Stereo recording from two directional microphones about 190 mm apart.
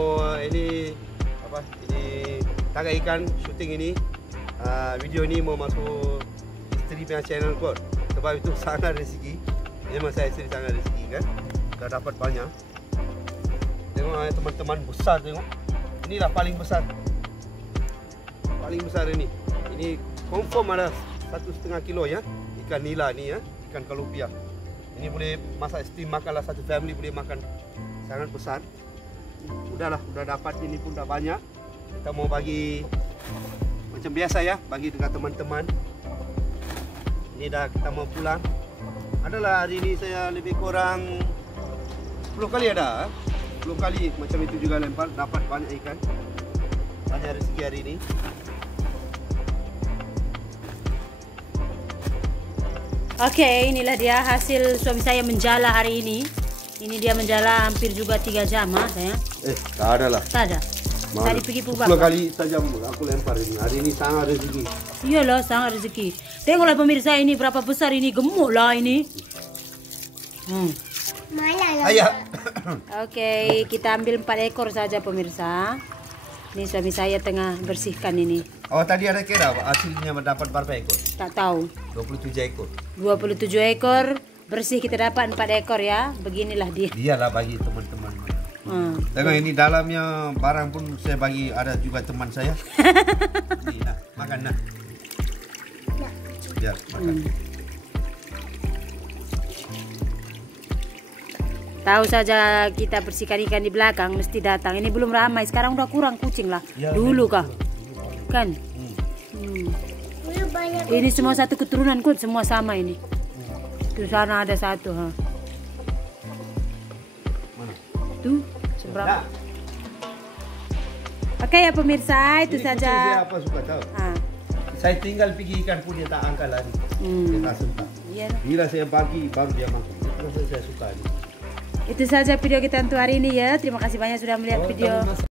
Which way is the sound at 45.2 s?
Centre (ahead or behind).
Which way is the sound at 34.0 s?
Centre (ahead or behind).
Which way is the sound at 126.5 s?
Centre (ahead or behind).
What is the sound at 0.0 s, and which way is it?
Music, centre (ahead or behind).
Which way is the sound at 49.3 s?
Centre (ahead or behind).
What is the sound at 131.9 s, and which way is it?
Speech, 10° right (ahead or behind).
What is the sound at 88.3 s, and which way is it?
Music, 5° left (ahead or behind).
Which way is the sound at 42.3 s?
Centre (ahead or behind).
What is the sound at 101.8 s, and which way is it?
Speech, 5° right (ahead or behind).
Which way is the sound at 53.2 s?
Centre (ahead or behind).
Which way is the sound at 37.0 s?
Centre (ahead or behind).